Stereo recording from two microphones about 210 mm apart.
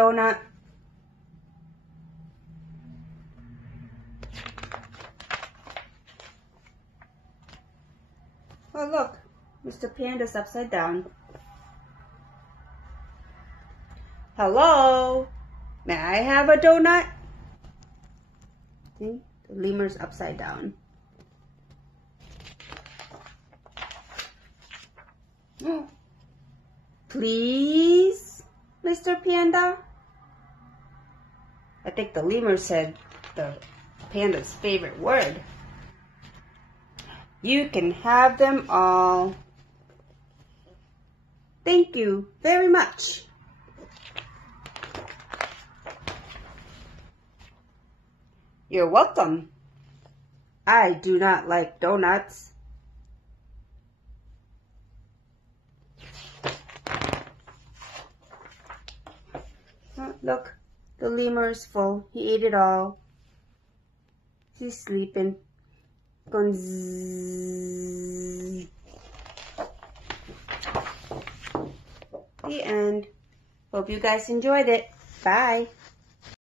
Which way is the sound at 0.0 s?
10° right (ahead or behind).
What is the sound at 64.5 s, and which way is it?
Speech, 15° right (ahead or behind).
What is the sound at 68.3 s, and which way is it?
Speech, centre (ahead or behind).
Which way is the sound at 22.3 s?
5° right (ahead or behind).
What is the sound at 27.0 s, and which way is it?
Speech, 15° right (ahead or behind).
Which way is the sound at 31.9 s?
15° right (ahead or behind).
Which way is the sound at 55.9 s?
Centre (ahead or behind).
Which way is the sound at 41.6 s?
15° right (ahead or behind).